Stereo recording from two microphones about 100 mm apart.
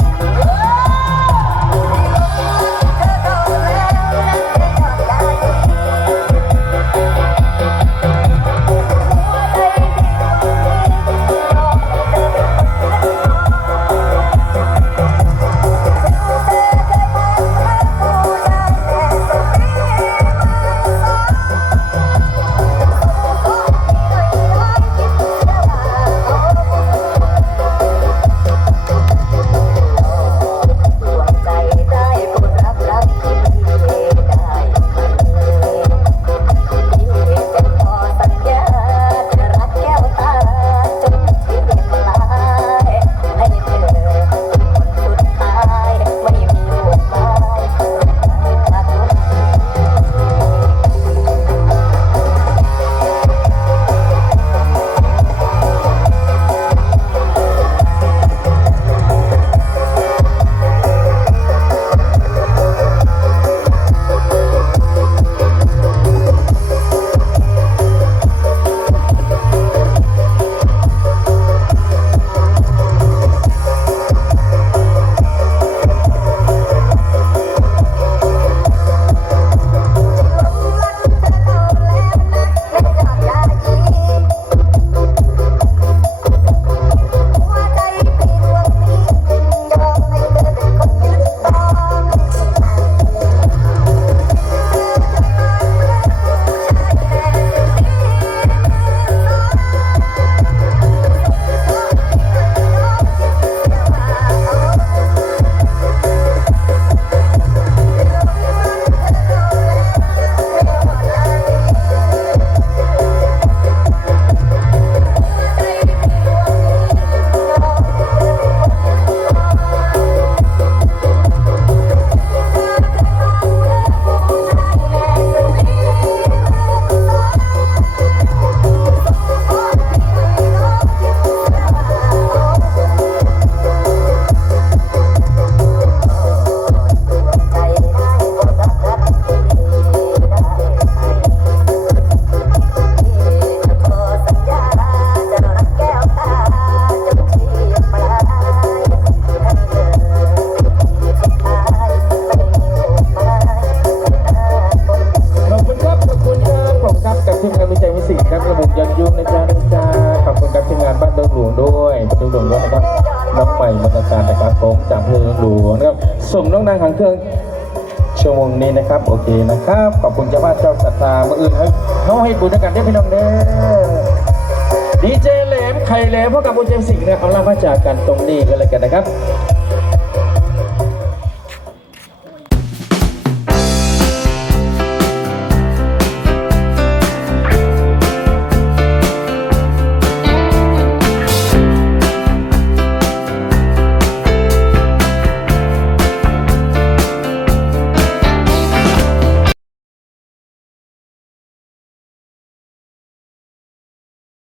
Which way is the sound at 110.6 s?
50° left (ahead or behind).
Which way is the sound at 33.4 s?
5° right (ahead or behind).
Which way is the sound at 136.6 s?
30° right (ahead or behind).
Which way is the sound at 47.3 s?
10° right (ahead or behind).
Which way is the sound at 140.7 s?
25° right (ahead or behind).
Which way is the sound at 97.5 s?
55° left (ahead or behind).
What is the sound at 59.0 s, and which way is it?
Music, 20° right (ahead or behind).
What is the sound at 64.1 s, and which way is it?
Music, 20° left (ahead or behind).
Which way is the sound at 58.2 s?
35° left (ahead or behind).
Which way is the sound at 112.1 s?
25° right (ahead or behind).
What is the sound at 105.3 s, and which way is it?
Music, 25° right (ahead or behind).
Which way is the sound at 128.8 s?
20° right (ahead or behind).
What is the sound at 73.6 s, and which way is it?
Music, 30° right (ahead or behind).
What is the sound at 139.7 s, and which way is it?
Music, 45° left (ahead or behind).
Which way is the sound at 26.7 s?
50° left (ahead or behind).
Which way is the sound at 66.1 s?
35° left (ahead or behind).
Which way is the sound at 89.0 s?
40° left (ahead or behind).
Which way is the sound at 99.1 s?
20° right (ahead or behind).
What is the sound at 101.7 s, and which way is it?
Music, 50° left (ahead or behind).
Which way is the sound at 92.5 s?
40° left (ahead or behind).